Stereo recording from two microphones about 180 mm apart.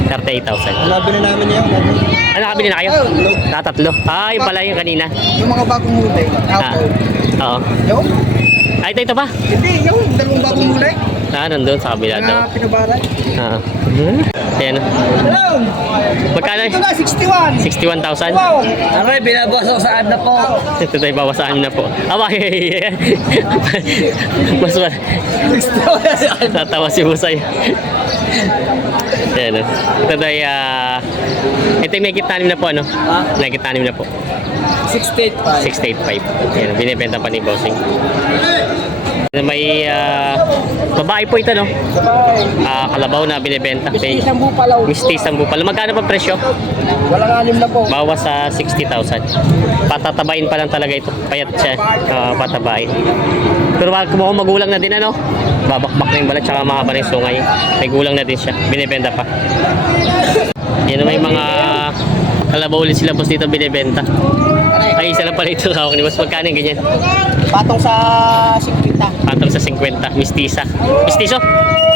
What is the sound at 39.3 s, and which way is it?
Speech, centre (ahead or behind).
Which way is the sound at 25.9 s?
5° right (ahead or behind).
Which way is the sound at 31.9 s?
Centre (ahead or behind).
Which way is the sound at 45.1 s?
Centre (ahead or behind).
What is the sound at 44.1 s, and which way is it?
Speech, 35° right (ahead or behind).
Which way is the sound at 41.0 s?
10° right (ahead or behind).